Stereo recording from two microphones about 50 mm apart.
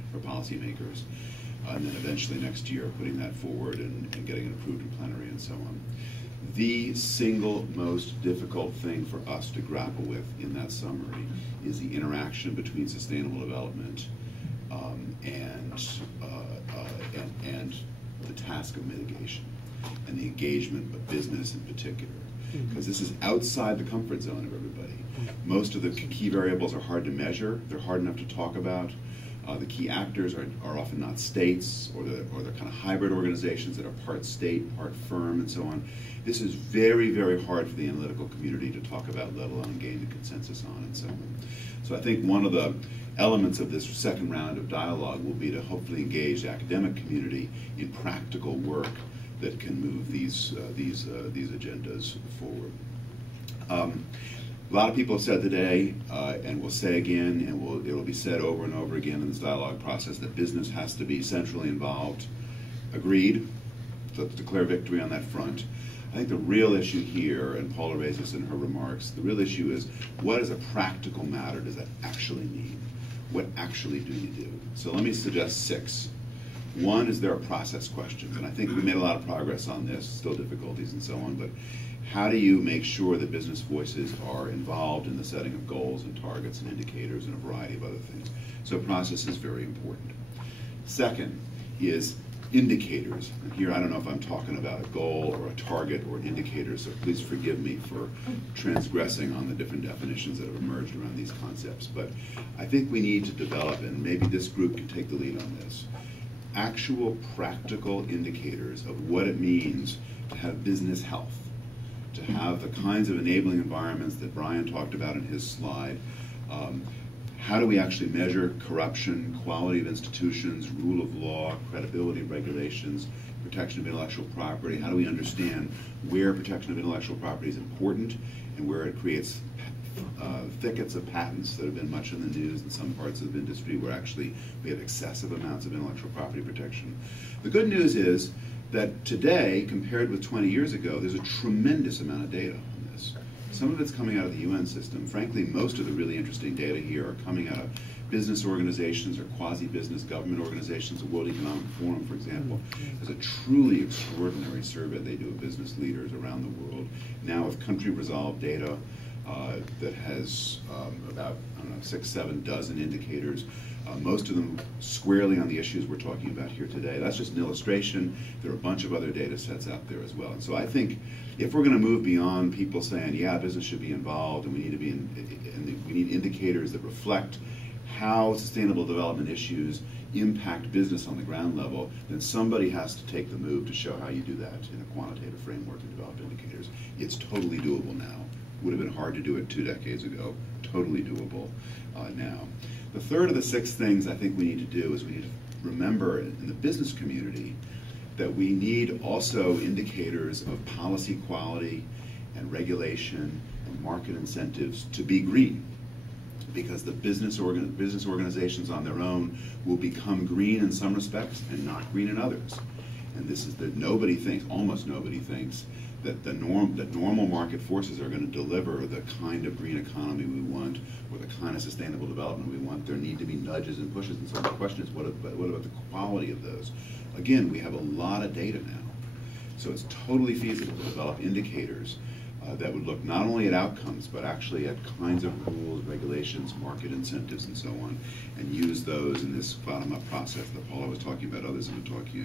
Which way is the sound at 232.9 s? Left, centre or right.
Left.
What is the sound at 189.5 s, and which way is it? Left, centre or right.
Speech, left.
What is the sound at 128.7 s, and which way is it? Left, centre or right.
Speech, left.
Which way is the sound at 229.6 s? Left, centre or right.
Left.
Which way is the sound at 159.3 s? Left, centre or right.
Left.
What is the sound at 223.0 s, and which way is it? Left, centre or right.
A man's voice, left.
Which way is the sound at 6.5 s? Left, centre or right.
Left.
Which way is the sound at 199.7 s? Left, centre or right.
Left.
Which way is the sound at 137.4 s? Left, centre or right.
Left.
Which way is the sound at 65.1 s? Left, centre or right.
Left.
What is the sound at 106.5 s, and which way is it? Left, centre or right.
Speech, left.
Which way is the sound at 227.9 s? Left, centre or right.
Left.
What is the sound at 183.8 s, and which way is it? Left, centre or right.
Speech, centre.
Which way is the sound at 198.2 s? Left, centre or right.
Left.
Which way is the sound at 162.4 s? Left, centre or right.
Left.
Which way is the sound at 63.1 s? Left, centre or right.
Left.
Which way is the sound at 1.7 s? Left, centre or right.
Left.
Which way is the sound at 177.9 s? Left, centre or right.
Centre.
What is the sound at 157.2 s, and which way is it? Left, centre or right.
Speech, left.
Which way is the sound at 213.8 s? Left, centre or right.
Left.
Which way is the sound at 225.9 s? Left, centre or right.
Centre.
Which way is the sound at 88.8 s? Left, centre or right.
Left.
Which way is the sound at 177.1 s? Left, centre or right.
Left.